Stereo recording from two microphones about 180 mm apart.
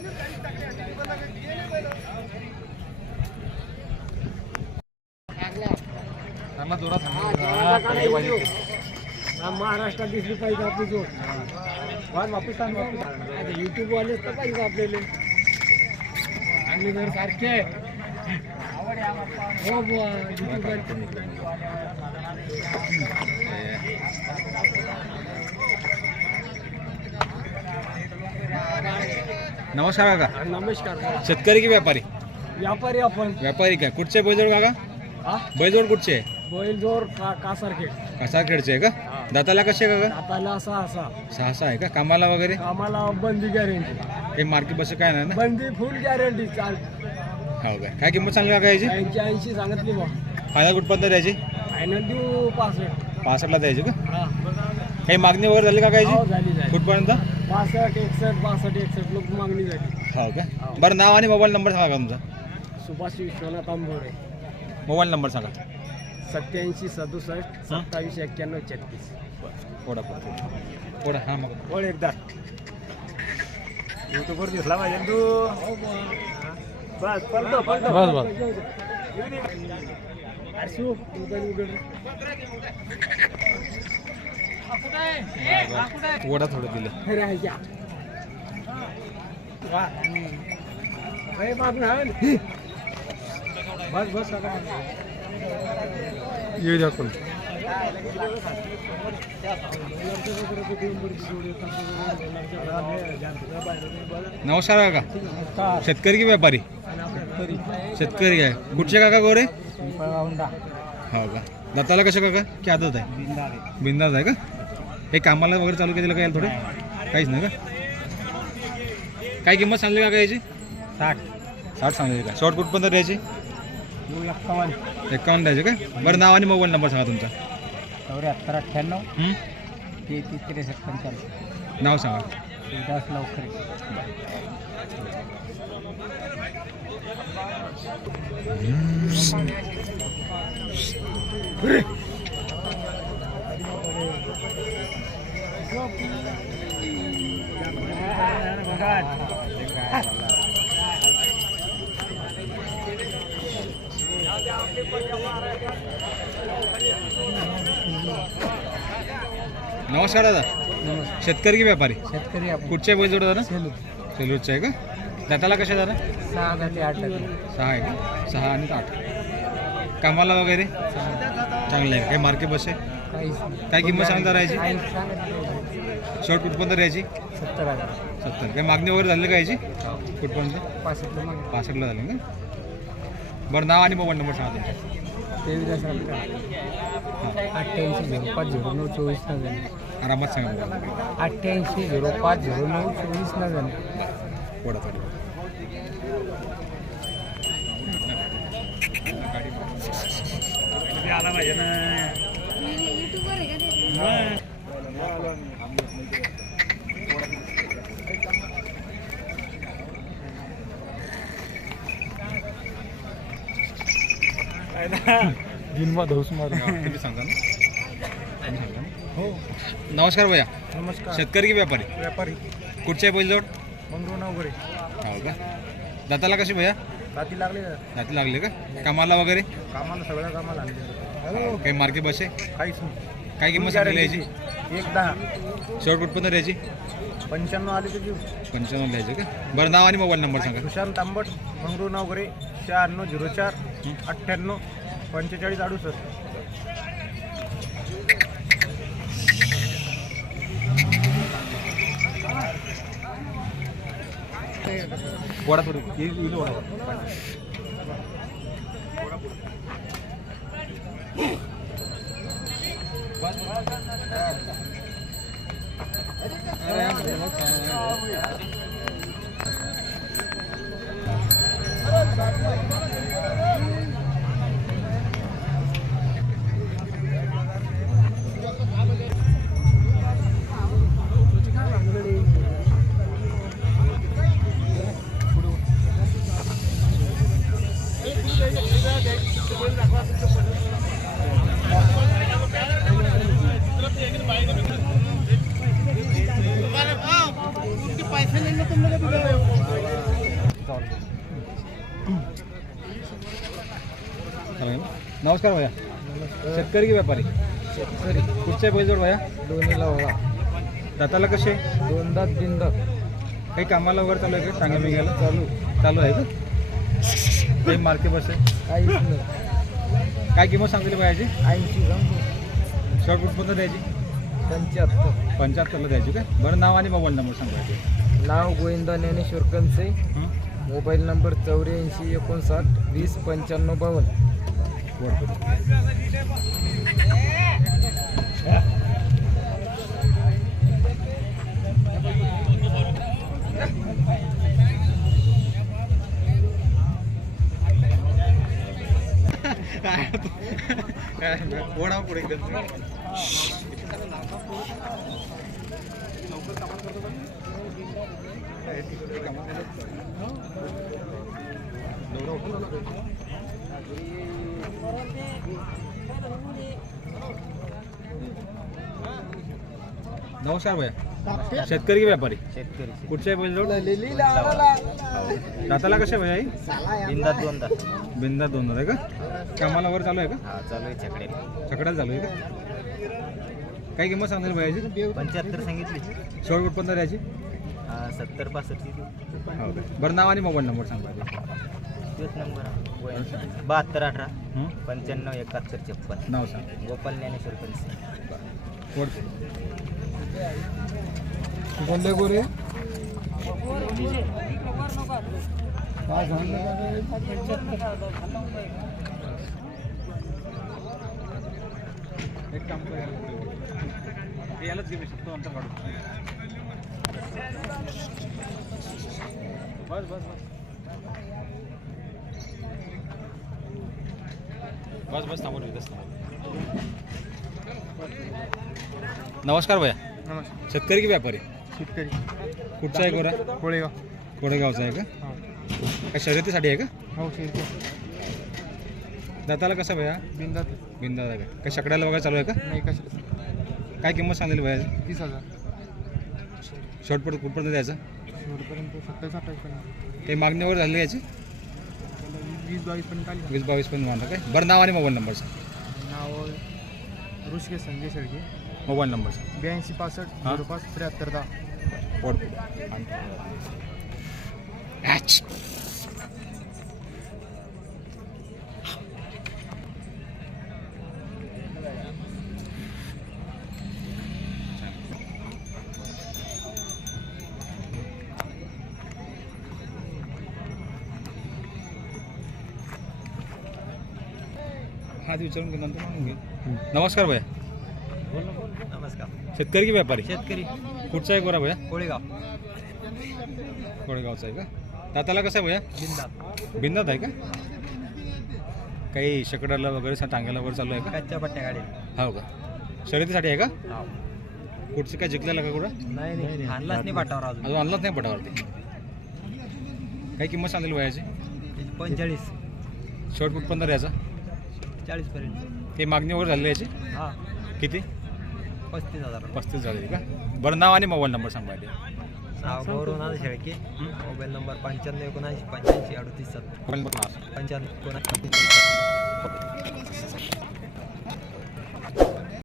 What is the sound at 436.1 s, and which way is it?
Speech, 65° right (ahead or behind).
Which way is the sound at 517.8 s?
50° right (ahead or behind).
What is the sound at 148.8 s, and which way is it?
Speech, 70° right (ahead or behind).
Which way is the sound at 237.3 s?
10° right (ahead or behind).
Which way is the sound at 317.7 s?
55° left (ahead or behind).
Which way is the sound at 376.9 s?
50° left (ahead or behind).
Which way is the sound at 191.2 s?
5° right (ahead or behind).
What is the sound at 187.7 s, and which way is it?
Speech, 10° right (ahead or behind).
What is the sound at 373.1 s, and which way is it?
Speech, 60° left (ahead or behind).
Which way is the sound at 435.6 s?
40° right (ahead or behind).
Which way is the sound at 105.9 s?
70° right (ahead or behind).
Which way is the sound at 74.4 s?
30° right (ahead or behind).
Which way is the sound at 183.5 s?
80° right.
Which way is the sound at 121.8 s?
35° right (ahead or behind).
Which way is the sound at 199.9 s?
65° right (ahead or behind).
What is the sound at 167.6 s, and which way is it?
Speech, 70° right (ahead or behind).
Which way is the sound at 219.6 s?
60° right (ahead or behind).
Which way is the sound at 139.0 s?
60° right (ahead or behind).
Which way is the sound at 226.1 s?
70° right (ahead or behind).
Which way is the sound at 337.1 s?
50° right (ahead or behind).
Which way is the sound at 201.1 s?
60° right (ahead or behind).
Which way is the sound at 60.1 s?
50° right (ahead or behind).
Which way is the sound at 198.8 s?
70° right (ahead or behind).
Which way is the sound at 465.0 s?
60° right (ahead or behind).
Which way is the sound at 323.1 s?
65° left (ahead or behind).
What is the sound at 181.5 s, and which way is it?
Speech, 70° right (ahead or behind).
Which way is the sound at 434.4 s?
55° right (ahead or behind).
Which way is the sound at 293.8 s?
35° right (ahead or behind).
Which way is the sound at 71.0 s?
65° right (ahead or behind).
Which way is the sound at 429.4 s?
40° right (ahead or behind).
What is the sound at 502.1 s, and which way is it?
A man's voice, 50° right (ahead or behind).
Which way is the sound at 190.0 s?
70° right (ahead or behind).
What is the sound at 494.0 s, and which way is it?
A man's voice, 50° right (ahead or behind).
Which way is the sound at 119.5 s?
80° right.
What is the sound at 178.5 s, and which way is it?
Speech, 65° right (ahead or behind).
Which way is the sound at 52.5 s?
40° right (ahead or behind).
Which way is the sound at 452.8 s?
10° right (ahead or behind).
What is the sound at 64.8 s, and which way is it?
A man's voice, 40° right (ahead or behind).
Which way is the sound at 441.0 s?
70° right (ahead or behind).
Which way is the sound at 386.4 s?
65° left (ahead or behind).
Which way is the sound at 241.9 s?
5° right (ahead or behind).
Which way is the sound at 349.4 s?
80° right.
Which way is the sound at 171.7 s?
60° right (ahead or behind).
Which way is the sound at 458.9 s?
40° right (ahead or behind).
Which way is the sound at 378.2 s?
55° left (ahead or behind).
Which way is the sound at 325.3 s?
65° left (ahead or behind).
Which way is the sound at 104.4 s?
75° right (ahead or behind).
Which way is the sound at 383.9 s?
70° left (ahead or behind).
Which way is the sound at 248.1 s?
70° right (ahead or behind).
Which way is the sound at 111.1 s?
60° right (ahead or behind).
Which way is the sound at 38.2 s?
60° right (ahead or behind).